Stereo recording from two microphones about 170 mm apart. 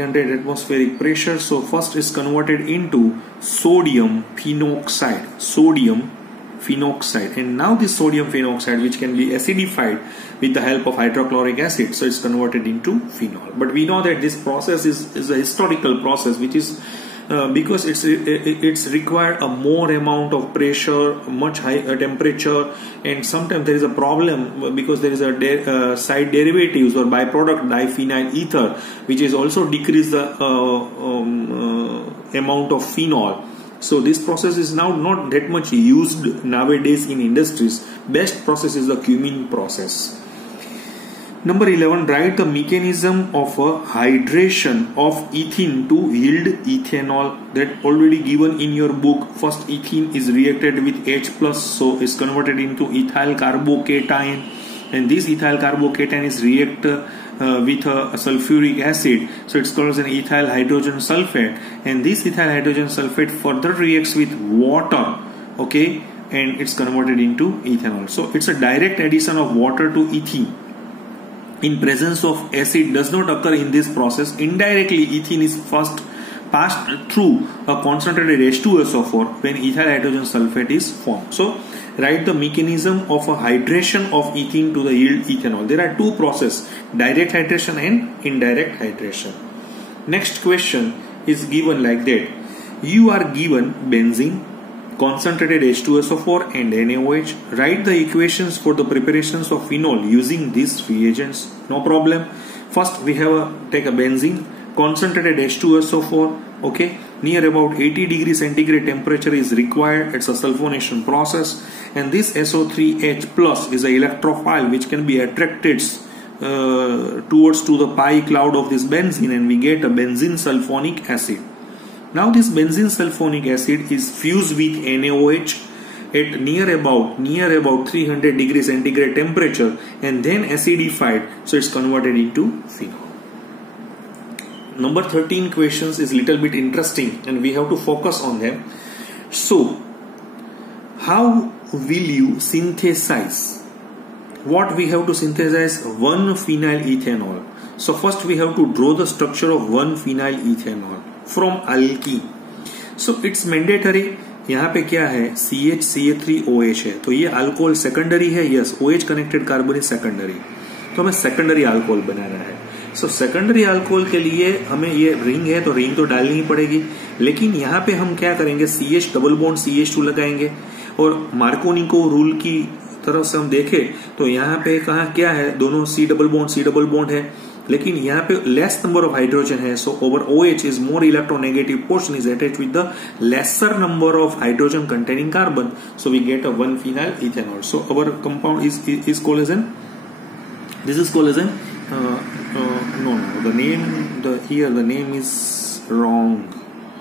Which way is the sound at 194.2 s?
90° left.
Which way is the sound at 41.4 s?
90° left.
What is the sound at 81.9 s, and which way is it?
Speech, 70° left (ahead or behind).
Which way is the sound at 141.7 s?
55° left (ahead or behind).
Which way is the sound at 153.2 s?
65° left (ahead or behind).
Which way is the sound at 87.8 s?
65° left (ahead or behind).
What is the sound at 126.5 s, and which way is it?
Speech, 75° left (ahead or behind).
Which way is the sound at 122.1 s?
90° left.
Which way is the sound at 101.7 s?
80° left.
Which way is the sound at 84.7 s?
65° left (ahead or behind).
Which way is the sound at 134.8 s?
50° left (ahead or behind).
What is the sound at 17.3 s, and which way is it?
Speech, 55° left (ahead or behind).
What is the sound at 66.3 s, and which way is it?
Speech, 90° left.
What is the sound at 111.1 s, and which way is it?
A man's voice, 90° left.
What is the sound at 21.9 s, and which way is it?
A man's voice, 55° left (ahead or behind).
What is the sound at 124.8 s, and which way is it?
Speech, 80° left.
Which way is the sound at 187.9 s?
75° left (ahead or behind).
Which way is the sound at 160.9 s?
65° left (ahead or behind).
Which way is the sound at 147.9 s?
90° left.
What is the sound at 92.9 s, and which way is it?
A man's voice, 65° left (ahead or behind).